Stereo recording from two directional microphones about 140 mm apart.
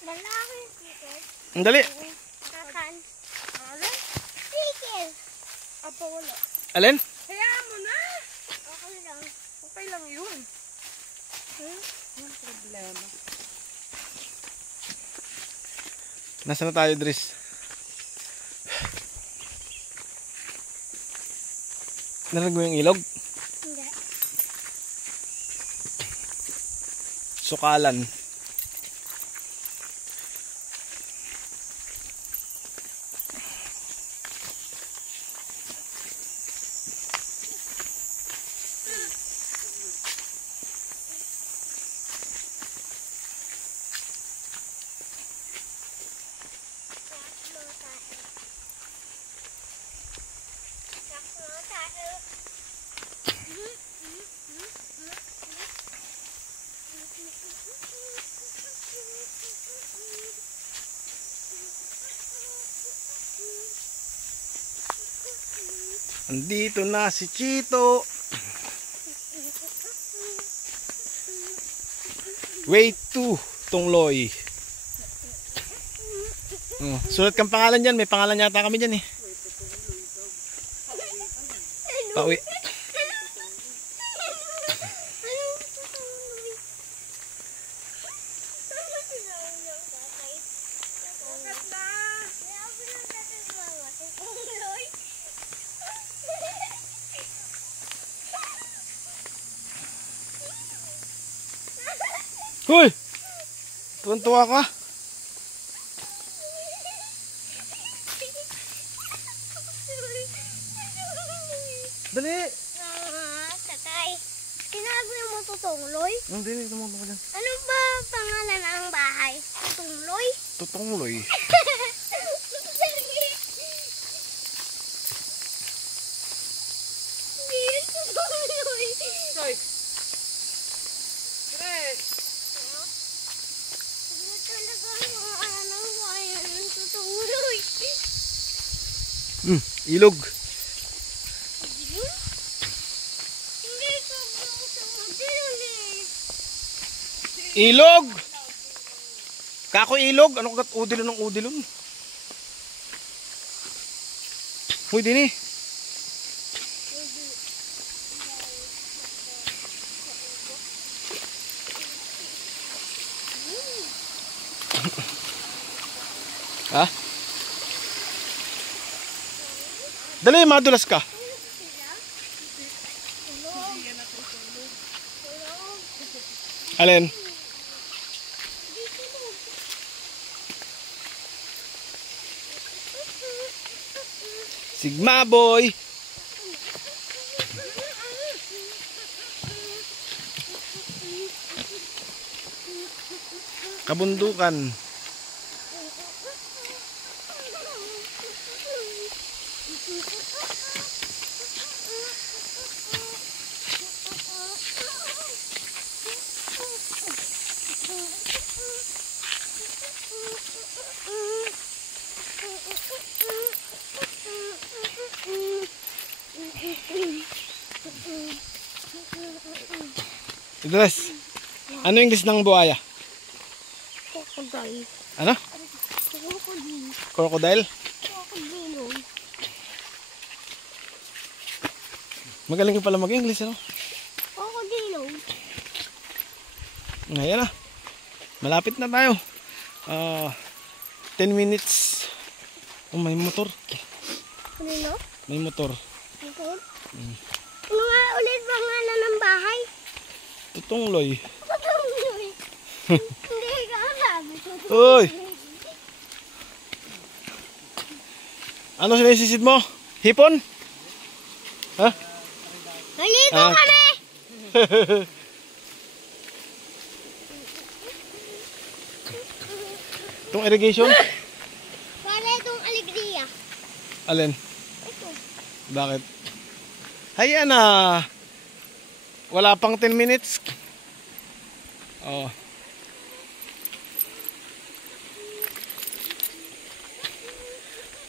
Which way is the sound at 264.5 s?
10° left (ahead or behind).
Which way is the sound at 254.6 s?
20° left (ahead or behind).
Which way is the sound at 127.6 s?
10° right (ahead or behind).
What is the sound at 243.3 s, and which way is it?
Speech, 55° left (ahead or behind).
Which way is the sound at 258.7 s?
35° left (ahead or behind).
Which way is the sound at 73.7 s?
35° left (ahead or behind).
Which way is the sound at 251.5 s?
30° left (ahead or behind).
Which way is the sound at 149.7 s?
15° left (ahead or behind).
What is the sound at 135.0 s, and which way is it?
Music, 25° left (ahead or behind).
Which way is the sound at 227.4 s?
25° left (ahead or behind).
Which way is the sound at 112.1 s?
5° right (ahead or behind).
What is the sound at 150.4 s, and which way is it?
Speech, 5° left (ahead or behind).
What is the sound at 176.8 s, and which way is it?
Speech, 45° left (ahead or behind).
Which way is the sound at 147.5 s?
45° left (ahead or behind).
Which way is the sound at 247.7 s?
25° right (ahead or behind).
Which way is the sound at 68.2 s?
5° left (ahead or behind).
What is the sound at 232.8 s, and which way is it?
Speech, 40° left (ahead or behind).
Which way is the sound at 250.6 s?
45° left (ahead or behind).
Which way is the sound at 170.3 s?
20° left (ahead or behind).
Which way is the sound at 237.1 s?
35° left (ahead or behind).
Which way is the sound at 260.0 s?
15° left (ahead or behind).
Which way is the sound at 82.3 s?
10° left (ahead or behind).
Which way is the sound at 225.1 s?
30° left (ahead or behind).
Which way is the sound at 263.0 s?
45° left (ahead or behind).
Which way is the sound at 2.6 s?
15° left (ahead or behind).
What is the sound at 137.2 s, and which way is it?
Cricket, 40° right (ahead or behind).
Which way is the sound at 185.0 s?
45° left (ahead or behind).